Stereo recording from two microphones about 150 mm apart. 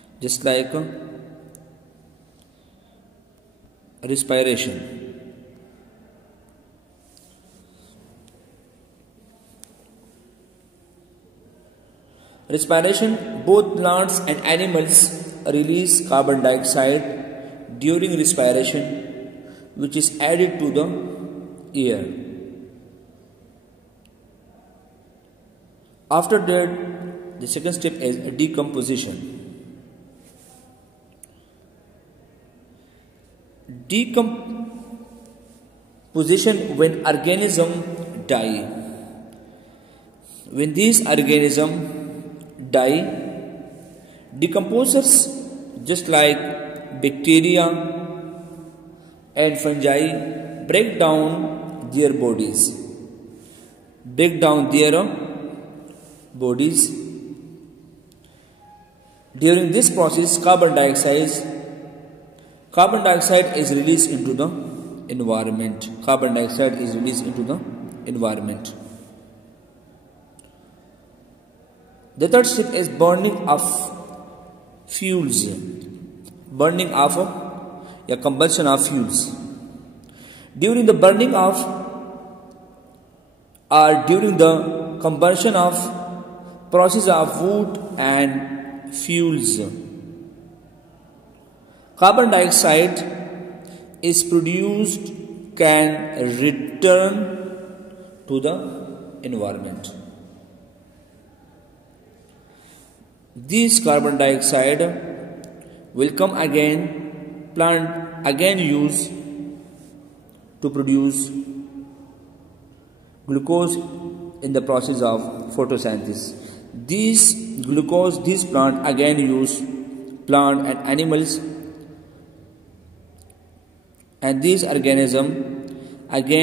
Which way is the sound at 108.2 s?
40° right (ahead or behind).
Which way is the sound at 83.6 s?
35° right (ahead or behind).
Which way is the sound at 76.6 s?
35° right (ahead or behind).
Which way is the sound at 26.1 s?
30° right (ahead or behind).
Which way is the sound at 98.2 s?
40° right (ahead or behind).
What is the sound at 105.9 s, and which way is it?
A man's voice, 35° right (ahead or behind).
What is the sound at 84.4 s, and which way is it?
Mantra, 30° right (ahead or behind).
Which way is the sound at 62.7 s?
40° right (ahead or behind).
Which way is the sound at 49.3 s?
35° right (ahead or behind).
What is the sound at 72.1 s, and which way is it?
A man's voice, 35° right (ahead or behind).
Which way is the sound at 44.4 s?
35° right (ahead or behind).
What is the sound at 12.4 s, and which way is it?
A man's voice, 35° right (ahead or behind).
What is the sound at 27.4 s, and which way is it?
A man's voice, 40° right (ahead or behind).